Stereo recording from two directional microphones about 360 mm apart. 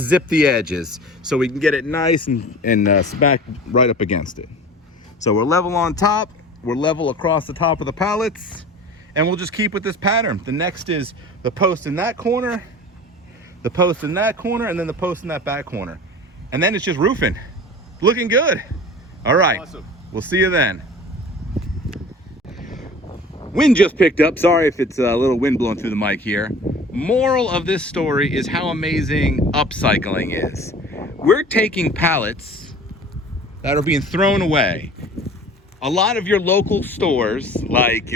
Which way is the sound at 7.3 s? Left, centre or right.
Centre.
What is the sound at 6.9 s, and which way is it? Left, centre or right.
Speech, left.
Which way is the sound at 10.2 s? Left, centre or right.
Centre.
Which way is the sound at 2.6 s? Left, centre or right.
Left.